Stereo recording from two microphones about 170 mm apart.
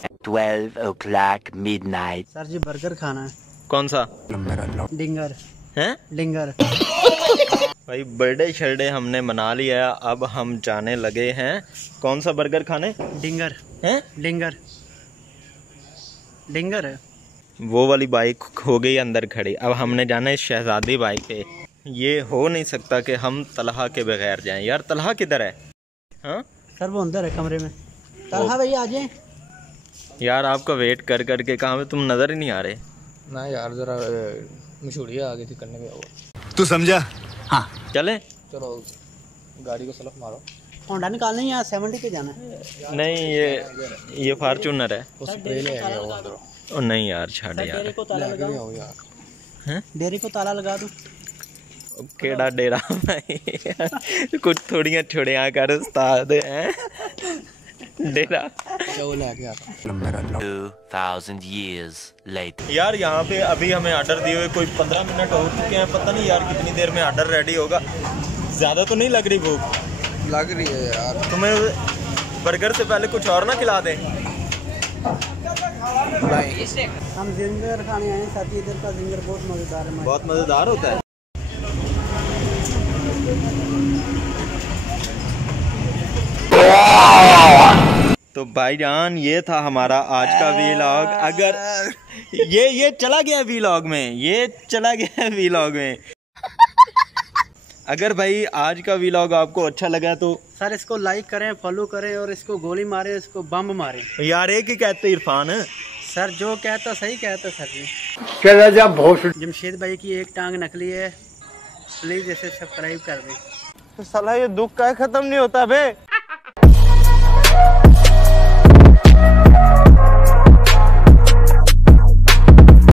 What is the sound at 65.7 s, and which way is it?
Speech, 40° right (ahead or behind).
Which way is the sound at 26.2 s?
5° right (ahead or behind).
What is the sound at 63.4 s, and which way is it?
Speech, 15° left (ahead or behind).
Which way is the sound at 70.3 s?
15° left (ahead or behind).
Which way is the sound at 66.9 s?
15° left (ahead or behind).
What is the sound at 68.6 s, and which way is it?
Speech, 60° left (ahead or behind).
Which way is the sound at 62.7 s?
Centre (ahead or behind).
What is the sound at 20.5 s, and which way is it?
Speech, 10° right (ahead or behind).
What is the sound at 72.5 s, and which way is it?
Speech, 5° left (ahead or behind).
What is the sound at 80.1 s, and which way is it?
Speech, 65° left (ahead or behind).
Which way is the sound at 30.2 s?
10° right (ahead or behind).